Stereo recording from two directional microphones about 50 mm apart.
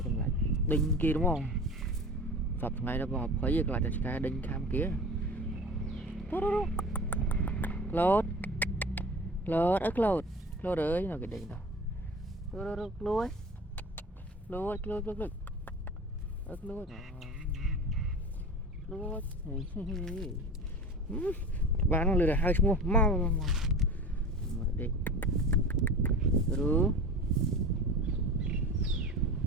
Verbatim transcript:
Cầm lại đinh kia đúng không? Sập ngay đó vào khởi việc lại cái đinh cam kia. Lột lột ức lột lột ơi là cái đinh đâu lột lột lột lột lột lột lột ức lột lột bạn nó lừa hai mua mau mau mau đi.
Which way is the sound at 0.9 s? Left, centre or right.
Left.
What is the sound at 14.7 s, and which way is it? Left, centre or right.
Speech, left.